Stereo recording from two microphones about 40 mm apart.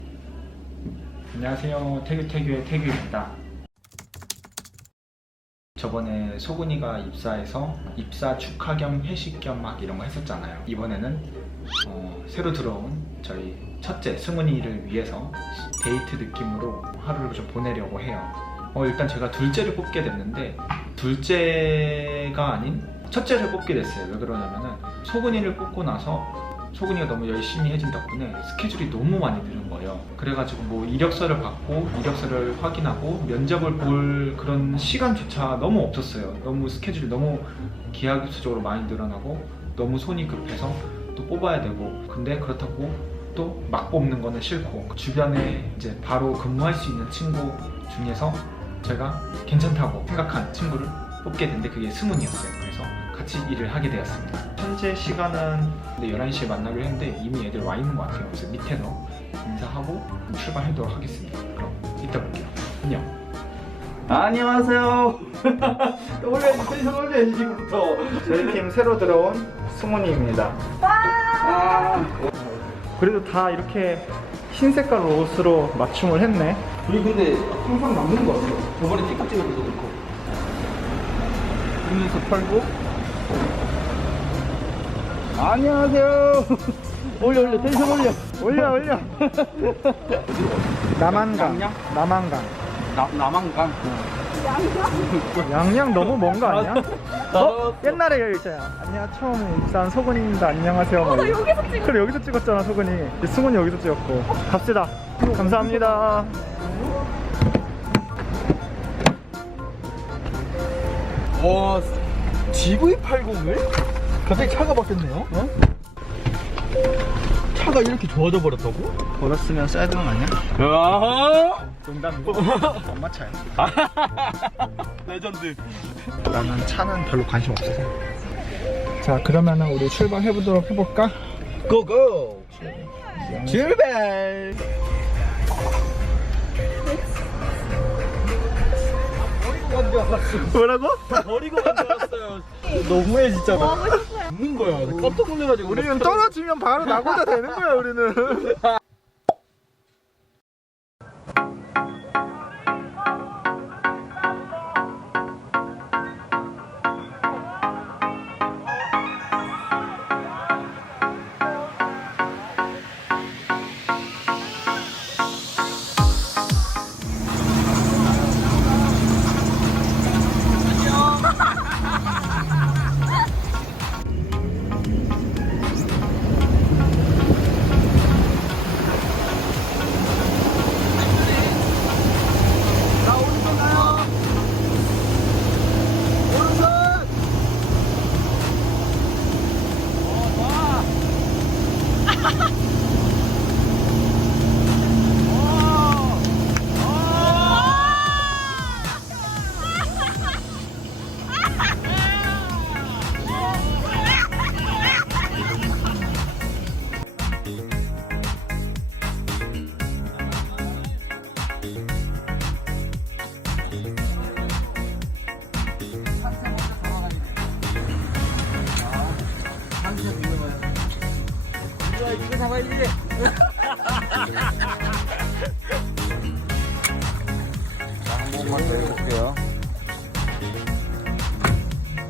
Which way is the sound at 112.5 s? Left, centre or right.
Centre.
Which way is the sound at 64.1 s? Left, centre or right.
Right.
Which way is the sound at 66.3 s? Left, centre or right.
Centre.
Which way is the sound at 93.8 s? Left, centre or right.
Centre.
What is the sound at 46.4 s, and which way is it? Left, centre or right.
Speech, centre.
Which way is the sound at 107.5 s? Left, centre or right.
Left.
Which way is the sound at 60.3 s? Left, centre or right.
Centre.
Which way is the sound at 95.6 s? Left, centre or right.
Centre.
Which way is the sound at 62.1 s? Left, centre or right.
Centre.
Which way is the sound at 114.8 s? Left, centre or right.
Centre.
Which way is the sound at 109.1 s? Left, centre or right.
Centre.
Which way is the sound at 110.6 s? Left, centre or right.
Centre.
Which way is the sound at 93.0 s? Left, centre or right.
Left.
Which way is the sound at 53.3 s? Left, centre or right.
Centre.